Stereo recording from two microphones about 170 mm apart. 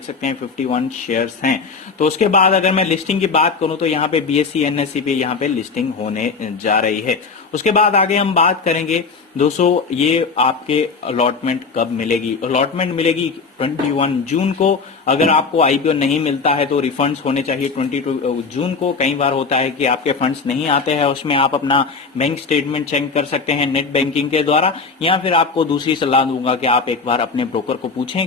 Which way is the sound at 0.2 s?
40° left (ahead or behind).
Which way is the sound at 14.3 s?
40° left (ahead or behind).